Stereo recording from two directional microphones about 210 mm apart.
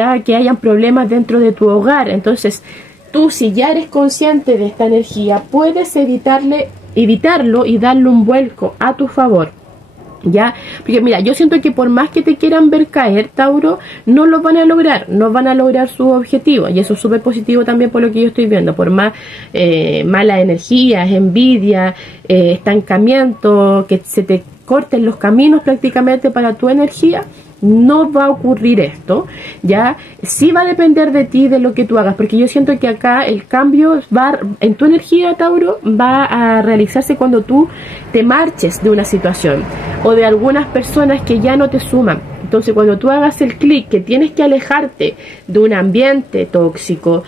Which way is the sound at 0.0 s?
10° right (ahead or behind).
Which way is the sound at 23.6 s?
10° right (ahead or behind).